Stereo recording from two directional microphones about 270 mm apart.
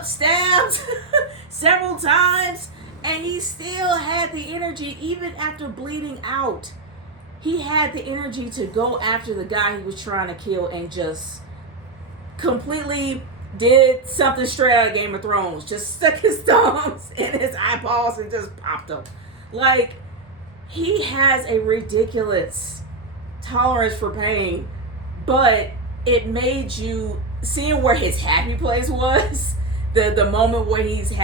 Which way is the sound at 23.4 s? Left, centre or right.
Centre.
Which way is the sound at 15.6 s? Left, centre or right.
Centre.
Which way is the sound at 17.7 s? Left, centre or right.
Right.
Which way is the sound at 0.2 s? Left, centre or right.
Centre.